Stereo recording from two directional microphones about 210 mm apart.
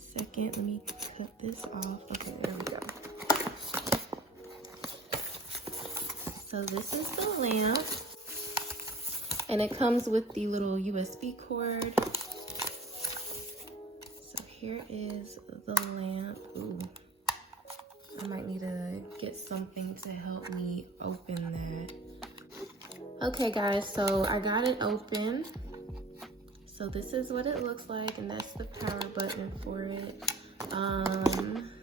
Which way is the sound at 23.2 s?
25° right (ahead or behind).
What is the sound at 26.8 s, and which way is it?
Speech, 25° right (ahead or behind).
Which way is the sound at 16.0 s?
30° right (ahead or behind).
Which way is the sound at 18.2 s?
15° right (ahead or behind).